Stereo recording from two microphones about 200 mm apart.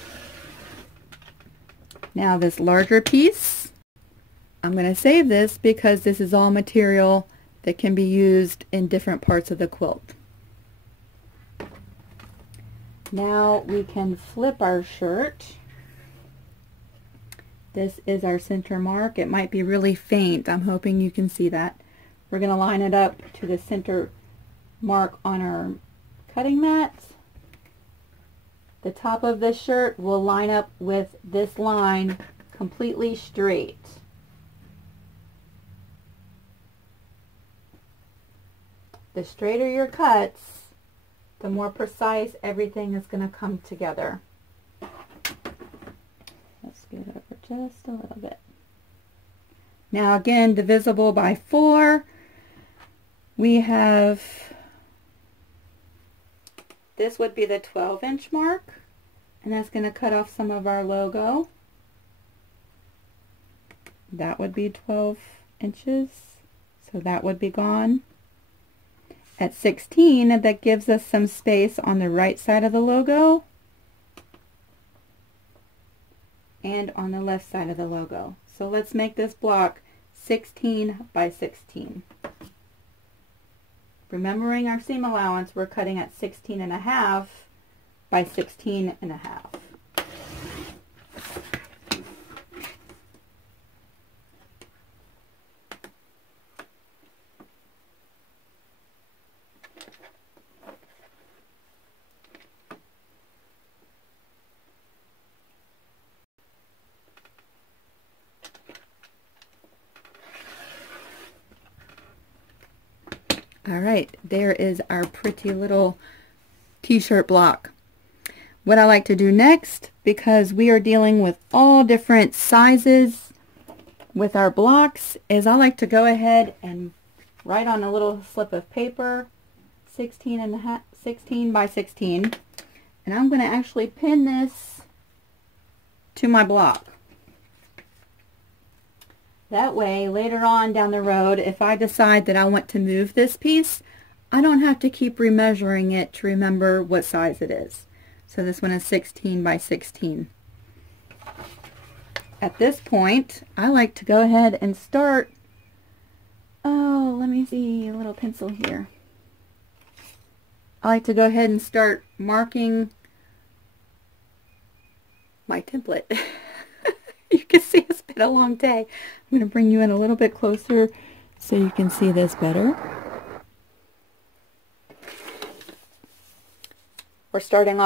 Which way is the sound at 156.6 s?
25° right (ahead or behind).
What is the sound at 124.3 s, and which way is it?
Speech, 25° left (ahead or behind).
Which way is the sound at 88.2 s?
40° left (ahead or behind).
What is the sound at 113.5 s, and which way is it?
Speech, 55° left (ahead or behind).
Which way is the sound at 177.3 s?
25° left (ahead or behind).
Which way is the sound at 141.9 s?
55° left (ahead or behind).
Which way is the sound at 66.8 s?
40° left (ahead or behind).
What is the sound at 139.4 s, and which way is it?
Speech, 30° left (ahead or behind).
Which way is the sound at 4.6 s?
50° left (ahead or behind).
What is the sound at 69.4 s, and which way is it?
A woman's voice, 40° left (ahead or behind).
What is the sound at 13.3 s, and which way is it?
Speech, 25° left (ahead or behind).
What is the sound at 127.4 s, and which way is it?
Speech, 30° left (ahead or behind).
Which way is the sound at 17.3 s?
45° left (ahead or behind).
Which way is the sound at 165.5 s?
50° left (ahead or behind).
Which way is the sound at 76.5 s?
50° left (ahead or behind).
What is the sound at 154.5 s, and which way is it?
Speech, 5° left (ahead or behind).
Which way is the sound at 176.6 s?
30° left (ahead or behind).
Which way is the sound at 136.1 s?
55° left (ahead or behind).